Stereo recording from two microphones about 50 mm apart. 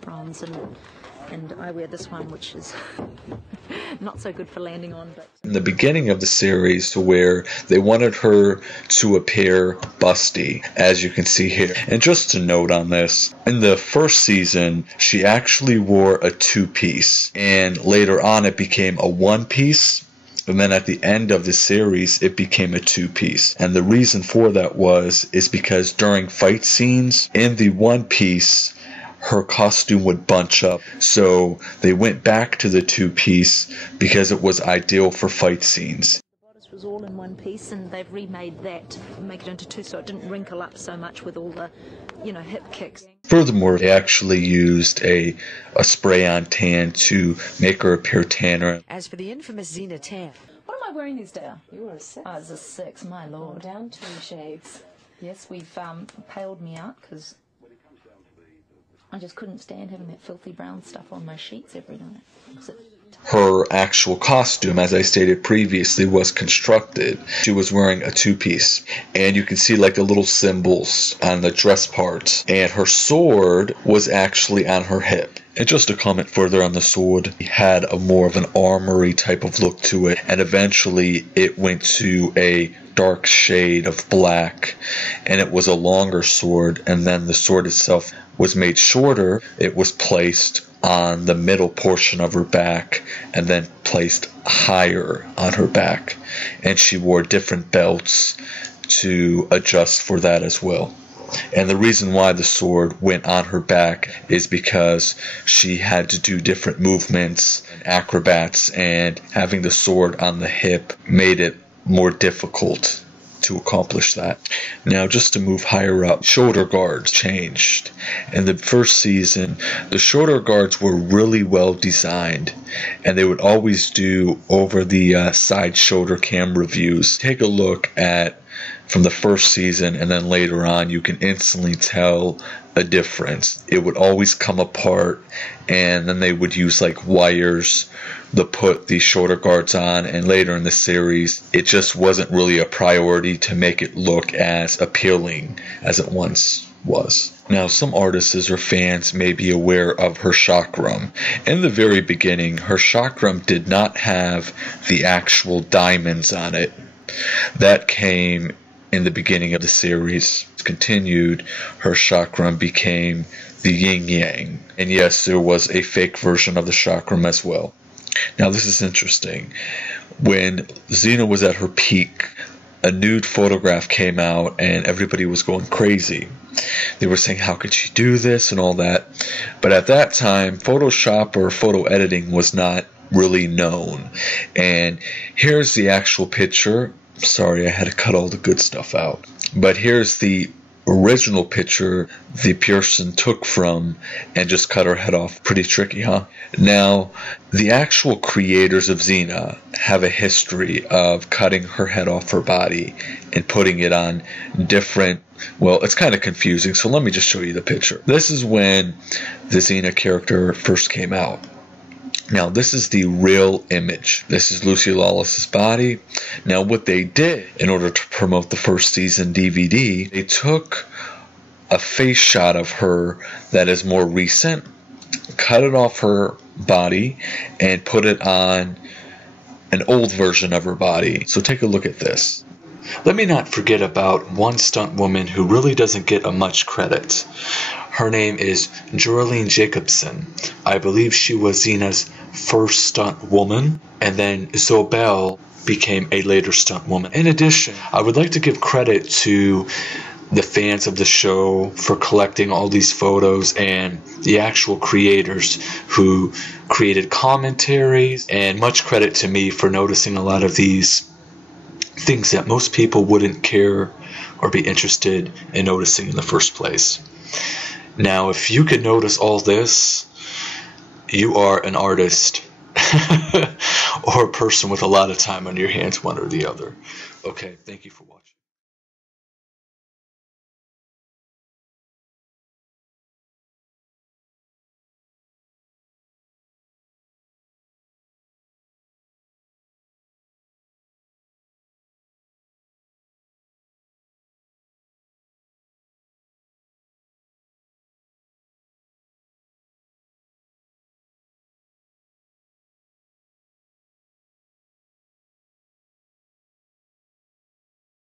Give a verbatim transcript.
bronze, and and I wear this one, which is not so good for landing on. But in the beginning of the series, where they wanted her to appear busty, as you can see here. And just to note on this, in the first season, she actually wore a two-piece, and later on it became a one-piece. And then at the end of the series, it became a two-piece. And the reason for that was, is because during fight scenes, in the one-piece, her costume would bunch up. So they went back to the two-piece because it was ideal for fight scenes. The bodice was all in one piece, and they've remade that and make it into two, so it didn't wrinkle up so much with all the, you know, hip kicks. Furthermore, they actually used a, a spray-on tan to make her appear tanner. As for the infamous Xena tan. What am I wearing these days? You were a six. I was a six, my lord. Oh, down two shades. Yes, we've um, paled me out because I just couldn't stand having that filthy brown stuff on my sheets every night. Her actual costume, as I stated previously, was constructed. She was wearing a two-piece, and you can see like the little symbols on the dress part, and her sword was actually on her hip. And just to comment further on the sword, it had a more of an armory type of look to it, and eventually it went to a dark shade of black, and it was a longer sword, and then the sword itself was made shorter. It was placed on the middle portion of her back and then placed higher on her back, and she wore different belts to adjust for that as well. And the reason why the sword went on her back is because she had to do different movements, acrobats, and having the sword on the hip made it more difficult to accomplish that. Now, just to move higher up, shoulder guards changed. In the first season, the shoulder guards were really well designed, and they would always do over the uh, side shoulder camera views. Take a look at from the first season, and then later on you can instantly tell a difference. It would always come apart, and then they would use like wires to put the shoulder guards on, and later in the series it just wasn't really a priority to make it look as appealing as it once was. Now, some artists or fans may be aware of her chakram. In the very beginning, her chakram did not have the actual diamonds on it. That came in the beginning of the series. Continued, her chakram became the yin yang. And yes, there was a fake version of the chakram as well. Now this is interesting. When Xena was at her peak, a nude photograph came out and everybody was going crazy. They were saying, how could she do this and all that? But at that time, Photoshop or photo editing was not really known. And here's the actual picture. Sorry, I had to cut all the good stuff out. But here's the original picture the person took from and just cut her head off. Pretty tricky, huh? Now, the actual creators of Xena have a history of cutting her head off her body and putting it on different, well, it's kind of confusing, so let me just show you the picture. This is when the Xena character first came out. Now, this is the real image. This is Lucy Lawless's body. Now, what they did in order to promote the first season D V D, they took a face shot of her that is more recent, cut it off her body, and put it on an old version of her body. So take a look at this. Let me not forget about one stunt woman who really doesn't get a much credit. Her name is Geraldine Jacobson. I believe she was Xena's first stunt woman, and then Zobel became a later stunt woman. In addition, I would like to give credit to the fans of the show for collecting all these photos and the actual creators who created commentaries, and much credit to me for noticing a lot of these things that most people wouldn't care or be interested in noticing in the first place. Now, if you can notice all this, you are an artist or a person with a lot of time on your hands, one or the other. Okay, thank you for watching.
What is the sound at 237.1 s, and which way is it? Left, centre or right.
Speech, centre.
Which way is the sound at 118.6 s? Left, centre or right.
Left.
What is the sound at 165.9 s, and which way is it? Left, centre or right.
Speech, left.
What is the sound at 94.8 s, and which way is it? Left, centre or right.
Speech, left.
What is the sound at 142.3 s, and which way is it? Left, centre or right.
Speech, left.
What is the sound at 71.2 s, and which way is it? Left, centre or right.
Speech, centre.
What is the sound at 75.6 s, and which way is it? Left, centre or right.
Speech, left.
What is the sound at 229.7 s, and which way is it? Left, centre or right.
Speech, left.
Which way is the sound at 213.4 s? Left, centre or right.
Left.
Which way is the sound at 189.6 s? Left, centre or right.
Left.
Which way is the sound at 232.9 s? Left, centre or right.
Centre.